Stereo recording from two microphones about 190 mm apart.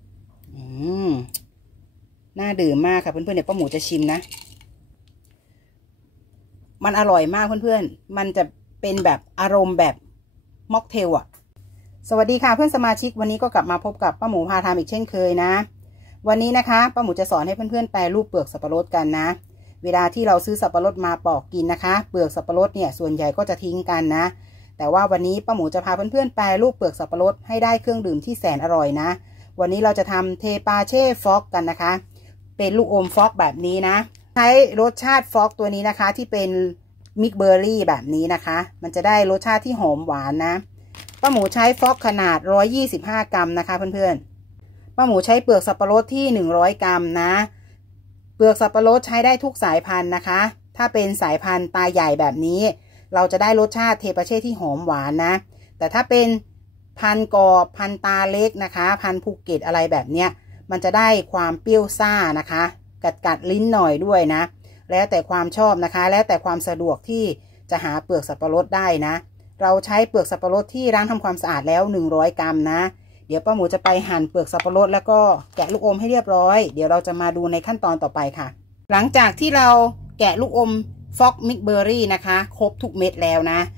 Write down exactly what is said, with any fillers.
อืมน่าดื่มมากค่ะเพื่อนๆเดี๋ยวป้าหมูจะชิมนะมันอร่อยมากเพื่อนๆมันจะเป็นแบบอารมณ์แบบม็อกเทลอ่ะสวัสดีค่ะเพื่อนสมาชิกวันนี้ก็กลับมาพบกับป้าหมูพาทำอีกเช่นเคยนะวันนี้นะคะป้าหมูจะสอนให้เพื่อนๆแปรรูปเปลือกสับปะรดกันนะเวลาที่เราซื้อสับปะรดมาปอกกินนะคะเปลือกสับปะรดเนี่ยส่วนใหญ่ก็จะทิ้งกันนะแต่ว่าวันนี้ป้าหมูจะพาเพื่อนๆแปรรูปเปลือกสับปะรดให้ได้เครื่องดื่มที่แสนอร่อยนะวันนี้เราจะทำเทปาเช่ฟ็อกกันนะคะเป็นลูกอมฟ็อกแบบนี้นะใช้รสชาติฟ็อกตัวนี้นะคะที่เป็นมิกเบอร์รี่แบบนี้นะคะมันจะได้รสชาติที่หอมหวานนะป้าหมูใช้ฟ็อกขนาดหนึ่งร้อยยี่สิบห้ากรัมนะคะเพื่อนๆป้าหมูใช้เปลือกสับปะรดที่หนึ่งร้อยกรัมนะเปลือกสับปะรดใช้ได้ทุกสายพันธุ์นะคะถ้าเป็นสายพันธุ์ตาใหญ่แบบนี้เราจะได้รสชาติเทปาเช่ที่หอมหวานนะแต่ถ้าเป็นพันธุ์กรอบพันธุ์ตาเล็กนะคะพันธุ์ภูเก็ตอะไรแบบเนี้ยมันจะได้ความเปรี้ยวซ่านะคะกัดกัดลิ้นหน่อยด้วยนะแล้วแต่ความชอบนะคะแล้วแต่ความสะดวกที่จะหาเปลือกสับปะรดได้นะเราใช้เปลือกสับปะรดที่ล้างทำความสะอาดแล้วหนึ่งร้อยกรัมนะเดี๋ยวป้าหมูจะไปหั่นเปลือกสับปะรดแล้วก็แกะลูกอมให้เรียบร้อยเดี๋ยวเราจะมาดูในขั้นตอนต่อไปค่ะหลังจากที่เราแกะลูกอมฟ็อกมิกเบอร์รี่นะคะครบทุกเม็ดแล้วนะ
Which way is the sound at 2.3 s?
40° left (ahead or behind).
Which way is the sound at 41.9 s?
20° left (ahead or behind).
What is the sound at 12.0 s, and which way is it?
Speech, 15° left (ahead or behind).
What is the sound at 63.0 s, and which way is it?
Speech, 20° left (ahead or behind).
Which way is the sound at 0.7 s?
30° left (ahead or behind).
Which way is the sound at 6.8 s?
30° left (ahead or behind).